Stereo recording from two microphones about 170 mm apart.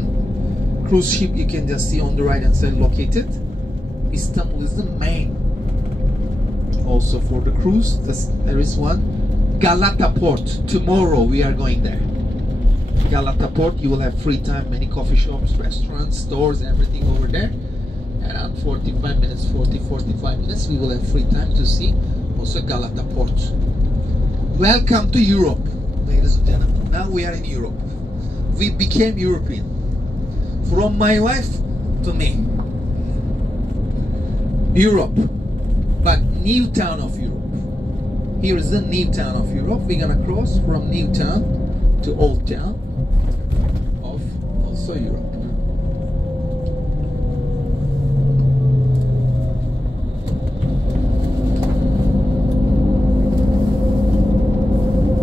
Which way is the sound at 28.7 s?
45° right (ahead or behind).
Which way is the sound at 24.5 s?
40° right (ahead or behind).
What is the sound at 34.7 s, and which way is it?
A man's voice, 45° right (ahead or behind).